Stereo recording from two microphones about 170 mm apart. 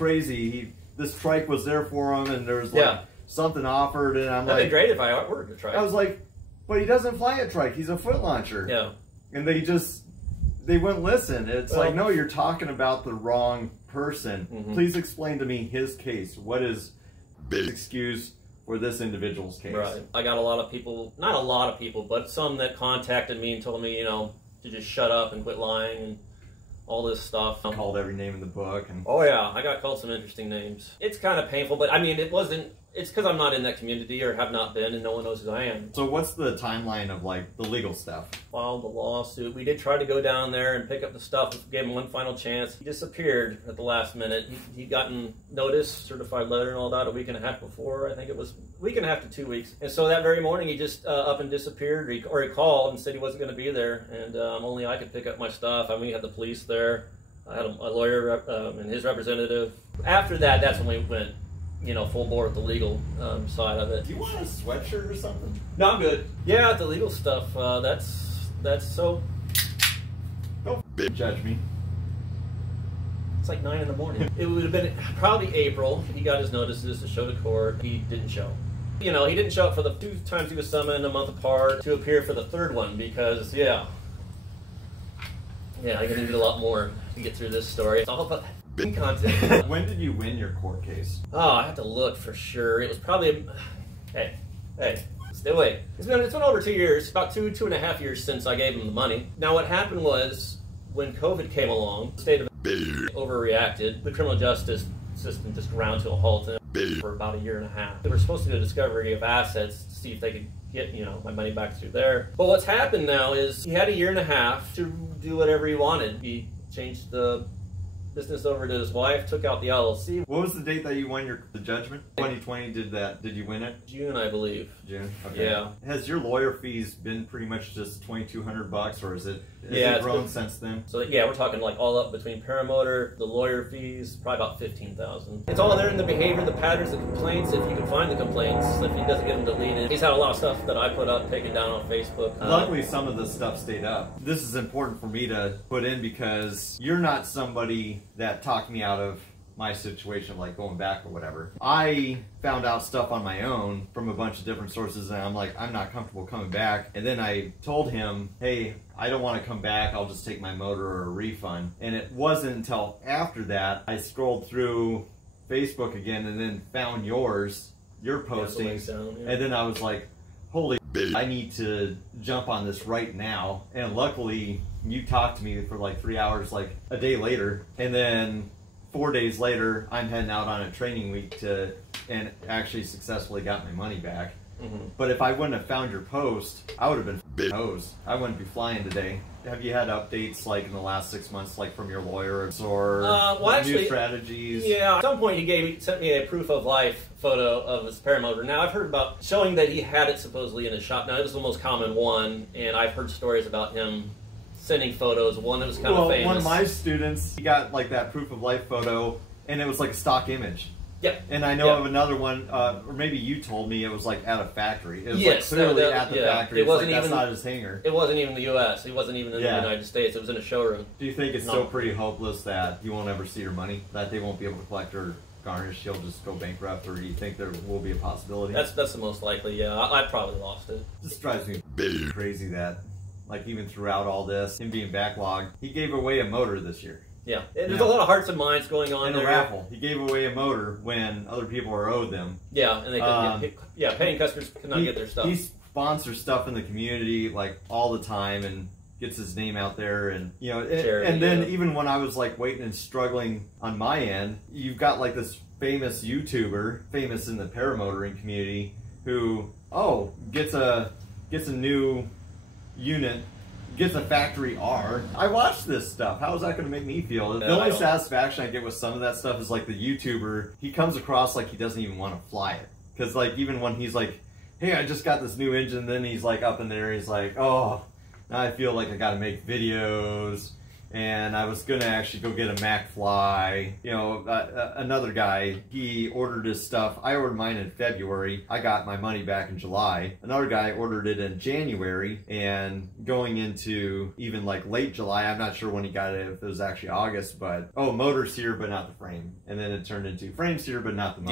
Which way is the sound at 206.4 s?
10° left (ahead or behind).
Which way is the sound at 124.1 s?
20° right (ahead or behind).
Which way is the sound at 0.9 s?
10° left (ahead or behind).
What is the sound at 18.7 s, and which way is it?
Speech, 10° left (ahead or behind).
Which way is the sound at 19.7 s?
15° right (ahead or behind).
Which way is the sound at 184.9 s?
10° left (ahead or behind).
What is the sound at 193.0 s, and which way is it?
Speech, 20° right (ahead or behind).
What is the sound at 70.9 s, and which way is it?
Speech, centre (ahead or behind).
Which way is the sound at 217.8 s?
20° right (ahead or behind).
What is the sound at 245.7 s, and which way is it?
Speech, 10° left (ahead or behind).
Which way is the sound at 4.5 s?
20° right (ahead or behind).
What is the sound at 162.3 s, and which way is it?
Speech, 10° left (ahead or behind).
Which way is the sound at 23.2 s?
20° right (ahead or behind).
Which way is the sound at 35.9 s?
10° left (ahead or behind).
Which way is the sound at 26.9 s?
20° right (ahead or behind).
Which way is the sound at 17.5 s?
Centre (ahead or behind).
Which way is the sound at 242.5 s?
20° right (ahead or behind).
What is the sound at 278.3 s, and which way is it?
Speech, 10° left (ahead or behind).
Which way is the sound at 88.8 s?
Centre (ahead or behind).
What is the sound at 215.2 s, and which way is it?
Speech, 20° right (ahead or behind).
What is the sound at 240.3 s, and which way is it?
Speech, 10° left (ahead or behind).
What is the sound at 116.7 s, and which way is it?
Speech, 20° right (ahead or behind).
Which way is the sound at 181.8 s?
10° left (ahead or behind).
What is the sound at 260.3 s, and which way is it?
Speech, 10° left (ahead or behind).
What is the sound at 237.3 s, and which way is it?
Speech, 20° right (ahead or behind).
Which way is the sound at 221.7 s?
10° left (ahead or behind).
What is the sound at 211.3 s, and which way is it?
A man's voice, 10° left (ahead or behind).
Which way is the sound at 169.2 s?
10° left (ahead or behind).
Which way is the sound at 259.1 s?
10° left (ahead or behind).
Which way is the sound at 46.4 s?
20° right (ahead or behind).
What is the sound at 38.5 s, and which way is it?
Speech, 20° right (ahead or behind).